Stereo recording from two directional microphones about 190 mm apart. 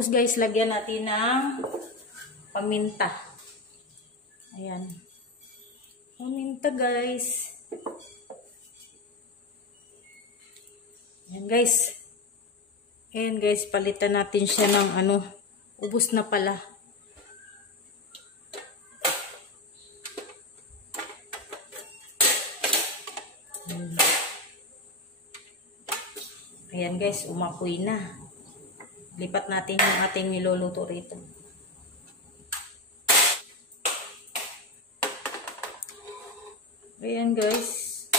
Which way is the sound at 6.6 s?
50° left (ahead or behind).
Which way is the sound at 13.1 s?
50° left (ahead or behind).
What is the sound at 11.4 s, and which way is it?
A woman's voice, 45° left (ahead or behind).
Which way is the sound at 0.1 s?
45° left (ahead or behind).